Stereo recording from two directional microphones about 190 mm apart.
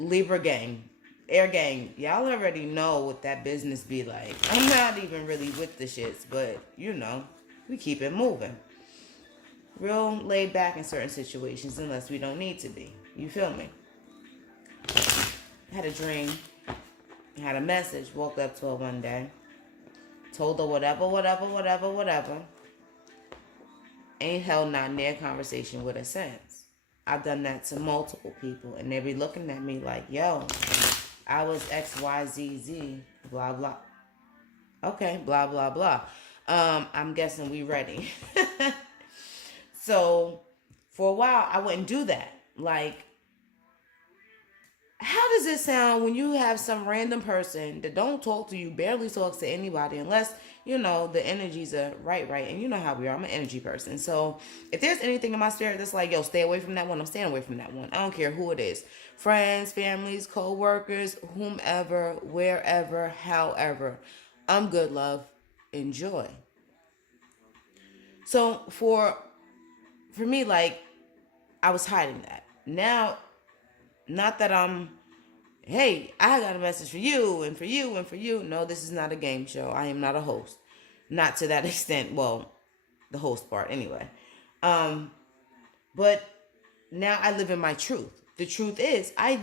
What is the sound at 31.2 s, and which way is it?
Speech, 45° left (ahead or behind).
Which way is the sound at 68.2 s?
45° left (ahead or behind).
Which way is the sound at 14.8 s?
15° left (ahead or behind).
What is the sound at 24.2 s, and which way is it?
Speech, 45° left (ahead or behind).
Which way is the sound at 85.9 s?
40° left (ahead or behind).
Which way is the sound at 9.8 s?
45° left (ahead or behind).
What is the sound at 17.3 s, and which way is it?
Speech, 45° left (ahead or behind).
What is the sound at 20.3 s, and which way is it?
Speech, 45° left (ahead or behind).